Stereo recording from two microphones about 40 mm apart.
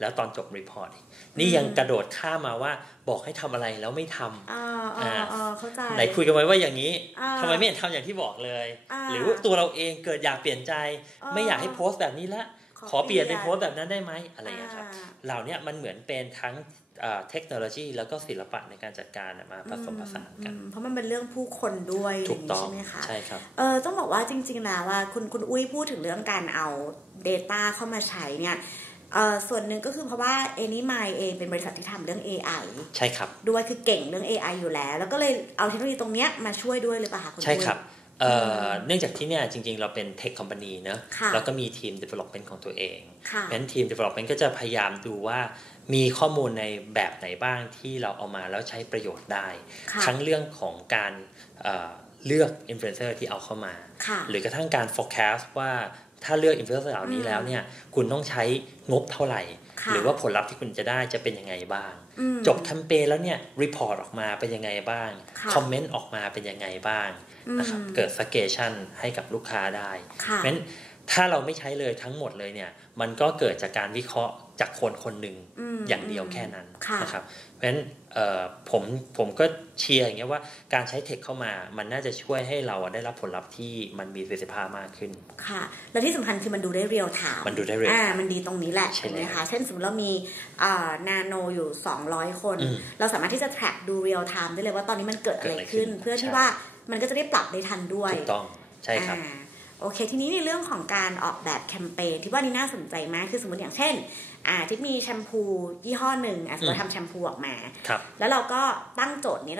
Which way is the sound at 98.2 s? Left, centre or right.
Left.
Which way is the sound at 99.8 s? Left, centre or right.
Left.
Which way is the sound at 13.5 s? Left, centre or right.
Left.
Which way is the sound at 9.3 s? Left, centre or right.
Centre.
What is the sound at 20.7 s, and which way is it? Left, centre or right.
Speech, left.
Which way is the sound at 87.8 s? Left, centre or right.
Left.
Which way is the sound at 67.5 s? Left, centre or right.
Left.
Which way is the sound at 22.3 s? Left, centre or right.
Left.